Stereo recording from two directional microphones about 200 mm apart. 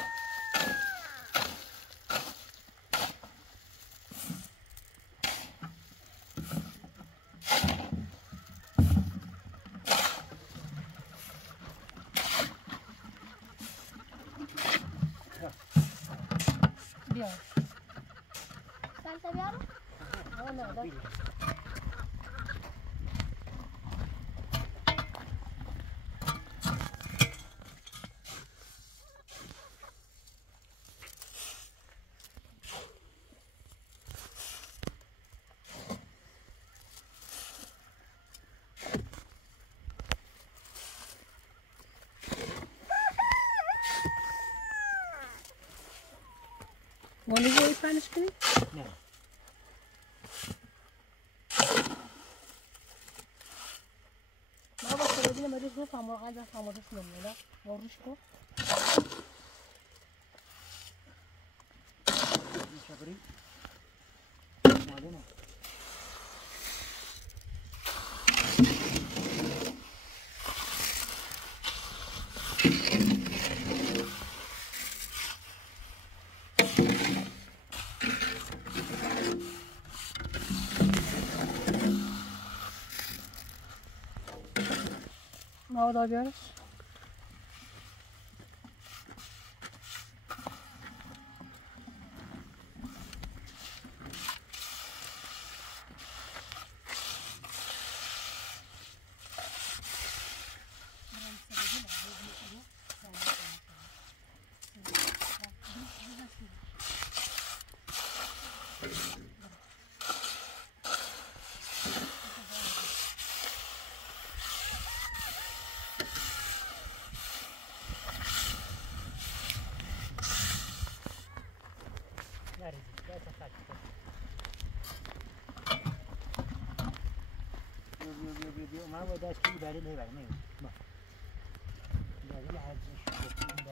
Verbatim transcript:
Biar. Salsa biar? Oh, no, no. Want to go Spanish cream? No. ما بس بدي ما ادري شو فاهمه عايزه فاهمه تسلم لا ورشكو صبري معلومه Now da biar. ما هو ده شيء بعدين هيبقى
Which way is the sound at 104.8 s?
45° left (ahead or behind).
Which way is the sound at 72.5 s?
45° left (ahead or behind).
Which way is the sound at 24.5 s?
25° left (ahead or behind).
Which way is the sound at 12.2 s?
30° left (ahead or behind).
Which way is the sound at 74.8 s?
60° left (ahead or behind).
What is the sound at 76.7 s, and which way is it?
Wood, 50° left (ahead or behind).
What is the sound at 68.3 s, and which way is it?
Sewing machine, 45° left (ahead or behind).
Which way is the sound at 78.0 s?
50° left (ahead or behind).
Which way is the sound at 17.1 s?
15° left (ahead or behind).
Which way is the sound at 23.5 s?
25° left (ahead or behind).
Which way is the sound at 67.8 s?
25° left (ahead or behind).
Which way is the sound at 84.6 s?
35° left (ahead or behind).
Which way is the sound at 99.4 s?
35° left (ahead or behind).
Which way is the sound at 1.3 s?
25° left (ahead or behind).